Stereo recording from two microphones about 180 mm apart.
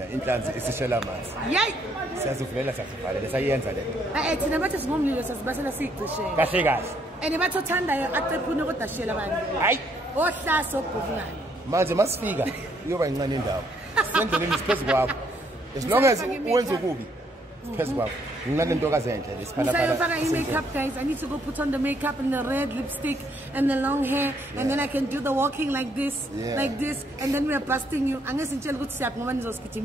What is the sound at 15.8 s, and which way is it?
A woman's voice, 15° right (ahead or behind).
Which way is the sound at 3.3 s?
10° right (ahead or behind).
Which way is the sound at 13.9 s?
5° right (ahead or behind).